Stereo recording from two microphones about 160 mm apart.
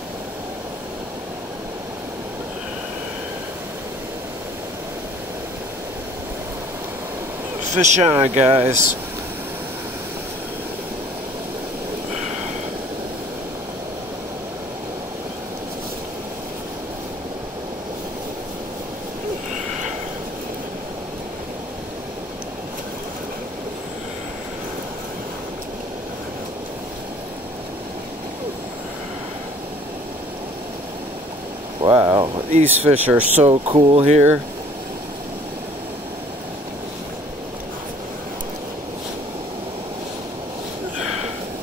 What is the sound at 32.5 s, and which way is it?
Speech, 45° right (ahead or behind).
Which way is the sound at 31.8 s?
30° right (ahead or behind).